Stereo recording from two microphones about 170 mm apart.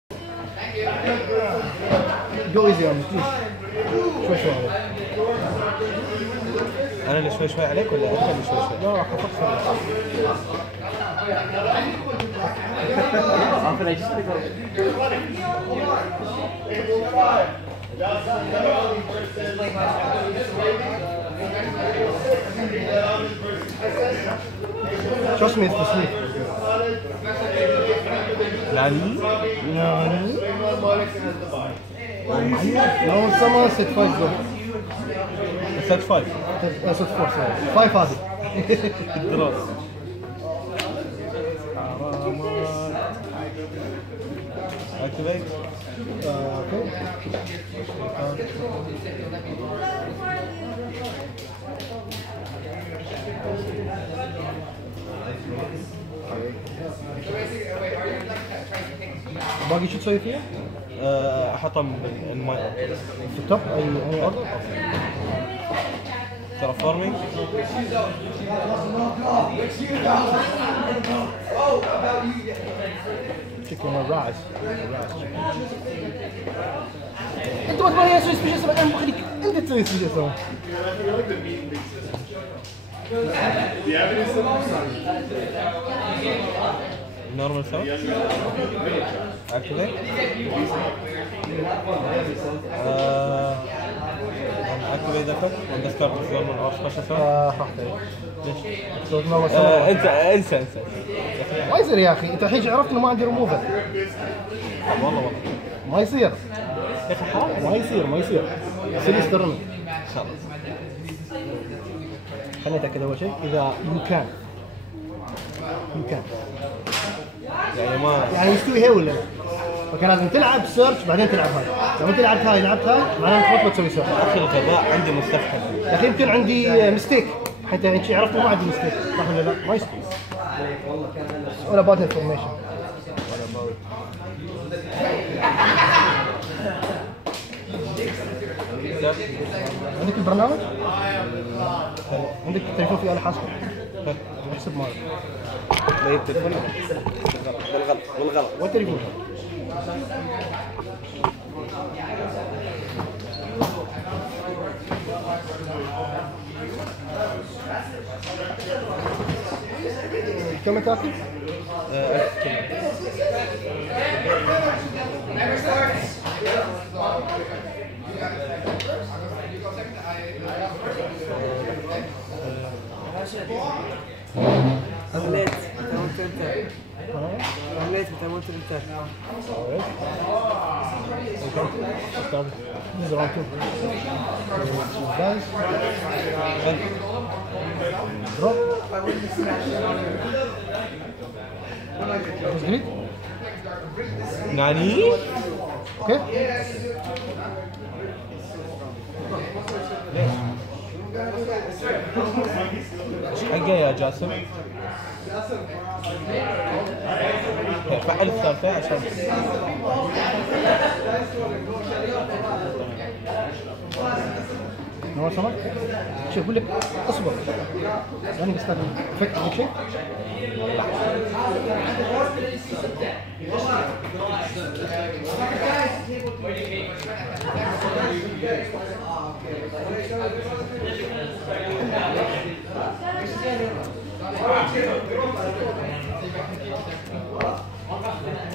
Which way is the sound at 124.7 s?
45° left (ahead or behind).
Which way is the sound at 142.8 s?
40° right (ahead or behind).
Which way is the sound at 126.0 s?
40° right (ahead or behind).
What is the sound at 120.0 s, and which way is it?
A man's voice, 45° right (ahead or behind).